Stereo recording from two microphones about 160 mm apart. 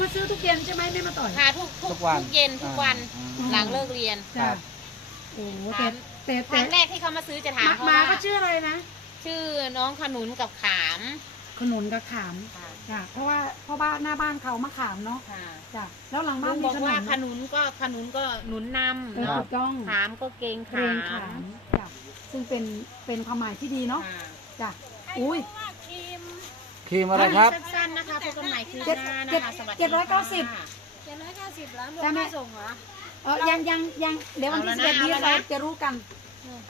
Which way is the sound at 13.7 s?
20° left (ahead or behind).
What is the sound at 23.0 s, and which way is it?
Speech, 20° left (ahead or behind).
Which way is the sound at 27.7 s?
55° left (ahead or behind).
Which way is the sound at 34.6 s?
65° left (ahead or behind).